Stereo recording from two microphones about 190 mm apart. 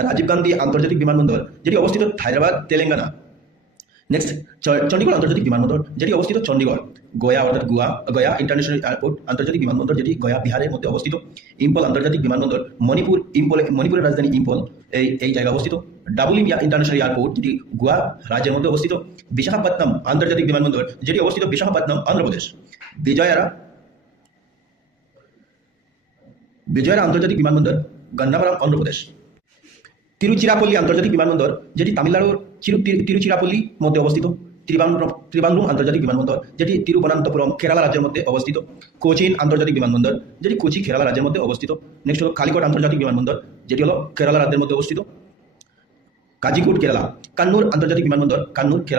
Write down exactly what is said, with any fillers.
রাজীব গান্ধী আন্তর্জাতিক বিমানবন্দর যেটি অবস্থিত হায়দ্রাবাদ তেলেঙ্গানা। নেক্সট চণ্ডীগড় আন্তর্জাতিক বিমানবন্দর যেটি অবস্থিত চণ্ডীগড়। গয়া অর্থাৎ গোয়া গয়া ইন্টারন্যাশনাল এয়ারপোর্ট আন্তর্জাতিক বিমানবন্দর যেটি গয়া বিহারের মধ্যে অবস্থিত। ইম্ফল আন্তর্জাতিক বিমানবন্দর মণিপুর ইম্ফলে মণিপুরের রাজধানী ইম্ফল এই এই জায়গায় অবস্থিত। ডাবুলিম ইন্টারন্যাশনাল এয়ারপোর্ট যেটি গোয়া রাজ্যের মধ্যে অবস্থিত। বিশাখাপত্তনম আন্তর্জাতিক বিমানবন্দর যেটি অবস্থিত বিশাখাপত্তনম অন্ধ্রপ্রদেশ। বিজয়ওয়াড়া বিজয়ওয়াড়া আন্তর্জাতিক বিমানবন্দর গন্নাবরম অন্ধ্রপ্রদেশ। তিরুচিরাপল্লী আন্তর্জাতিক বিমানবন্দর যেটি তামিলনাড়ুর তিরুচিরাপল্লীর মধ্যে অবস্থিত। ত্রিবান্দ্রম আন্তর্জাতিক বিমানবন্দর যেটি তিরুবনন্তপুরম কেরালা রাজ্যের মধ্যে অবস্থিত। কোচিন আন্তর্জাতিক বিমানবন্দর যেটি কোচি কেরালা রাজ্যের মধ্যে অবস্থিত। নেক্সট হলো কালিকট আন্তর্জাতিক বিমানবন্দর যেটি হলো কেরালা রাজ্যের মধ্যে অবস্থিত। কাজিকোট কেরালা। কান্নুর আন্তর্জাতিক বিমানবন্দর কান্নুর কেরালা।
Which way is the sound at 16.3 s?
55° right (ahead or behind).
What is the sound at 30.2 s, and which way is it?
A man's voice, 45° right (ahead or behind).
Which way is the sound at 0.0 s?
50° right (ahead or behind).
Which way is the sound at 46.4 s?
50° right (ahead or behind).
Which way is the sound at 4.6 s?
45° right (ahead or behind).